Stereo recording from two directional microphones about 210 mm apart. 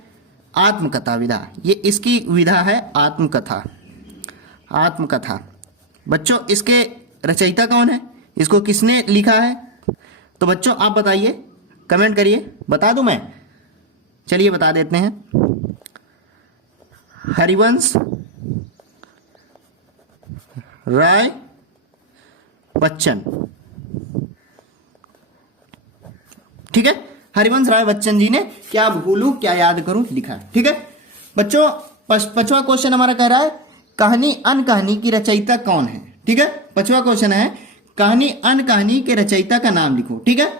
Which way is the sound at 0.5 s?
60° right (ahead or behind).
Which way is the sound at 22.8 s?
65° right (ahead or behind).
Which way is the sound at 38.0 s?
30° right (ahead or behind).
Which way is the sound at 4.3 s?
60° right (ahead or behind).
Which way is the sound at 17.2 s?
60° right (ahead or behind).